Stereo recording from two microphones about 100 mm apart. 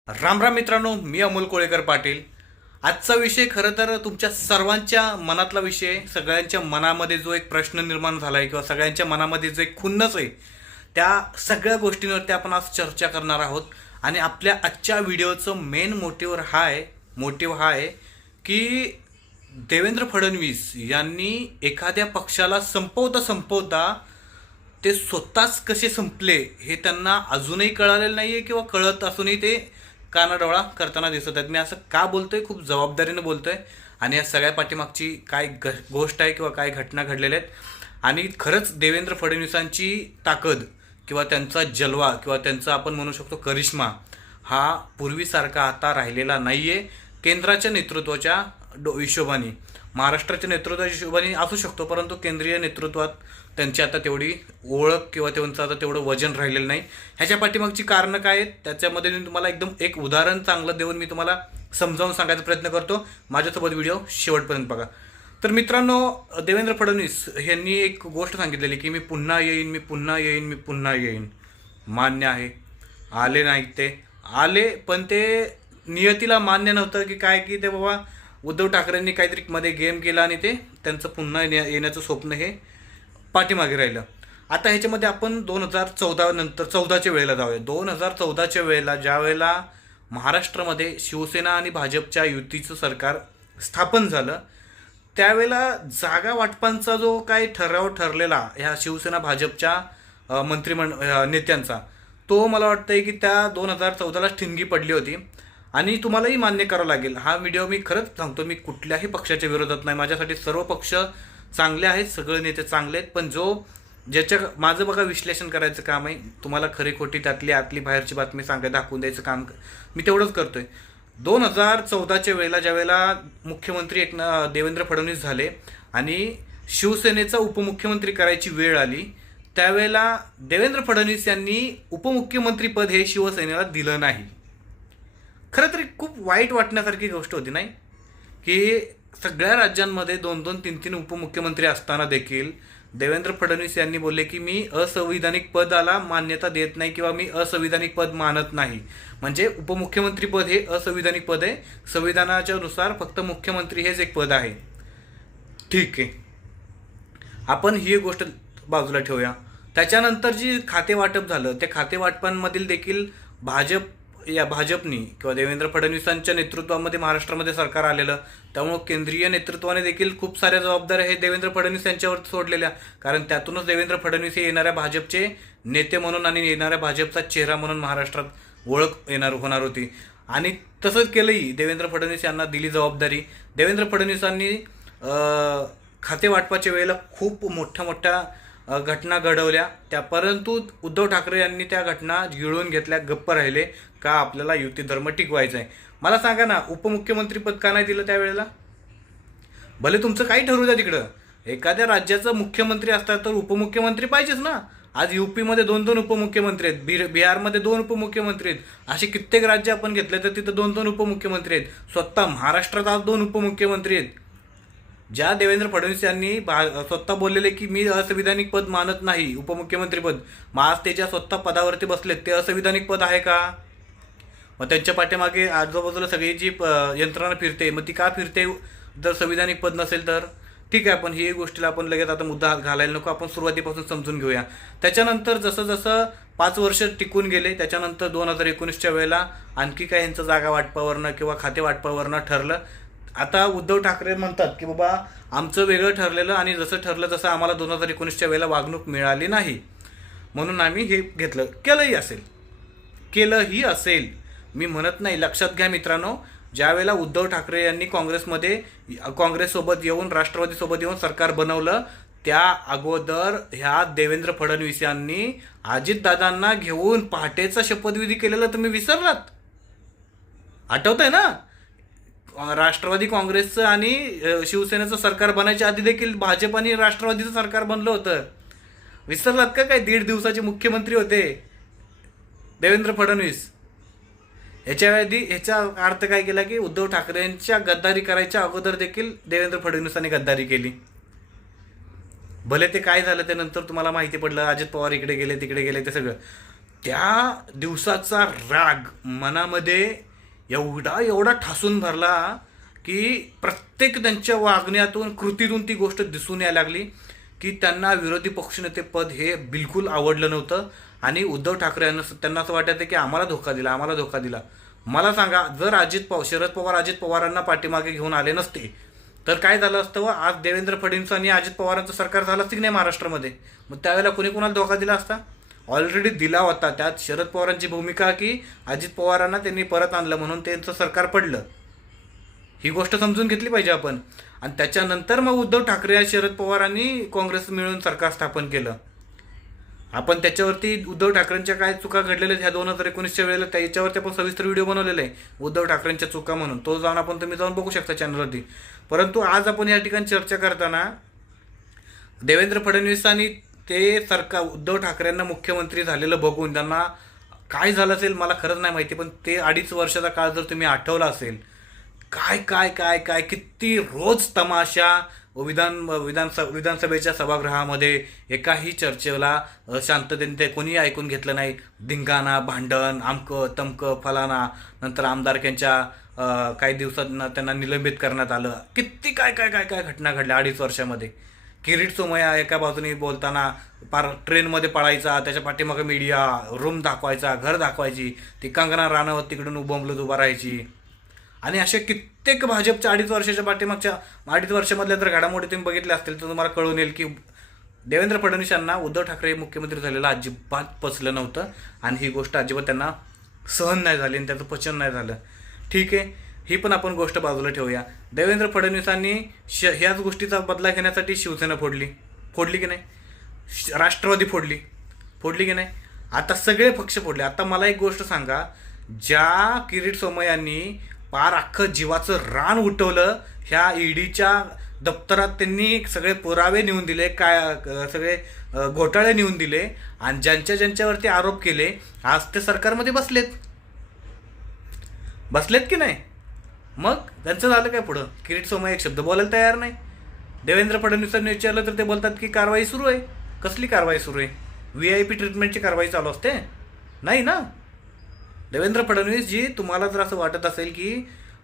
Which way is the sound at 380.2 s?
20° right (ahead or behind).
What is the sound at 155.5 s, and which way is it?
Speech, 20° right (ahead or behind).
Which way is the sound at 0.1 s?
15° right (ahead or behind).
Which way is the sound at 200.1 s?
25° right (ahead or behind).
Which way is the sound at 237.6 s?
15° right (ahead or behind).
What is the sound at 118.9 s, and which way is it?
Speech, 15° right (ahead or behind).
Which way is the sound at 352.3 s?
15° right (ahead or behind).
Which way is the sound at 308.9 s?
20° right (ahead or behind).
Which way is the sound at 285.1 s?
20° right (ahead or behind).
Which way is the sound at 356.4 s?
15° right (ahead or behind).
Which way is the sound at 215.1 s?
15° right (ahead or behind).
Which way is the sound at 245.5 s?
15° right (ahead or behind).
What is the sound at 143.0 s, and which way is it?
A man's voice, 20° right (ahead or behind).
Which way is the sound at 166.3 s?
20° right (ahead or behind).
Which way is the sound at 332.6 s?
20° right (ahead or behind).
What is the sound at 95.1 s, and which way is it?
A man's voice, 20° right (ahead or behind).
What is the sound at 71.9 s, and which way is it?
A man's voice, 20° right (ahead or behind).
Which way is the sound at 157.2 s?
20° right (ahead or behind).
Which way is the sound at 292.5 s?
20° right (ahead or behind).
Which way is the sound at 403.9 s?
25° right (ahead or behind).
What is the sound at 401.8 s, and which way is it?
A man's voice, 25° right (ahead or behind).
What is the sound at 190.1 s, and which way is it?
Speech, 15° right (ahead or behind).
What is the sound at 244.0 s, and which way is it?
Speech, 40° right (ahead or behind).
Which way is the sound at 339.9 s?
15° right (ahead or behind).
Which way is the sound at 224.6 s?
20° right (ahead or behind).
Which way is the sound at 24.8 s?
20° right (ahead or behind).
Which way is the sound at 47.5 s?
20° right (ahead or behind).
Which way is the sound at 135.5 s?
20° right (ahead or behind).